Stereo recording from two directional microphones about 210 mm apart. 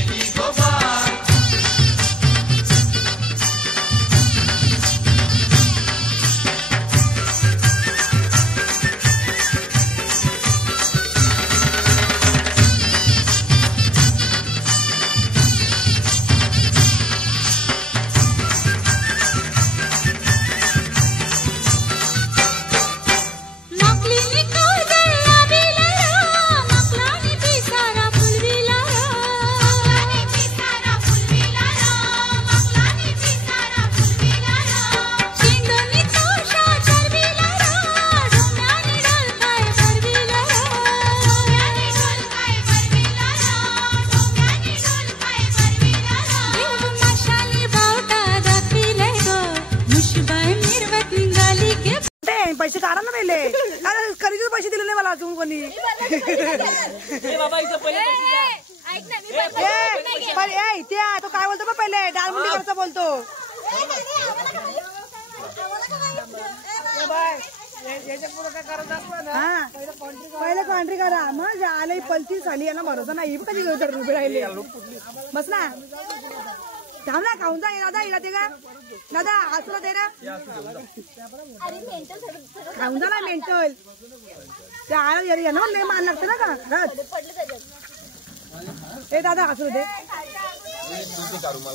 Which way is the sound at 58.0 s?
40° right (ahead or behind).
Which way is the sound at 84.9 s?
50° right (ahead or behind).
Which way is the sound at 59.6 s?
10° right (ahead or behind).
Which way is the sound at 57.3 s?
30° left (ahead or behind).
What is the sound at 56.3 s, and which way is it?
Speech, 5° right (ahead or behind).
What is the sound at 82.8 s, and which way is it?
Speech, 50° right (ahead or behind).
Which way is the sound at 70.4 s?
50° right (ahead or behind).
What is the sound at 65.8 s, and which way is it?
A child's voice, 40° left (ahead or behind).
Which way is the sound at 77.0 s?
50° right (ahead or behind).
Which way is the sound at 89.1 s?
45° right (ahead or behind).